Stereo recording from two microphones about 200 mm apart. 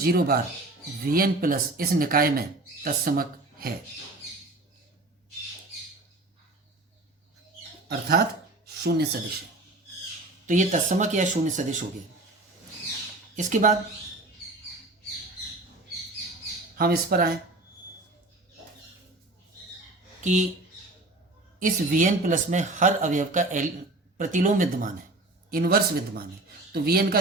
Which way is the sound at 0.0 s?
50° right (ahead or behind).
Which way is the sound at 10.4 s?
40° right (ahead or behind).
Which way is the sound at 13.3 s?
40° right (ahead or behind).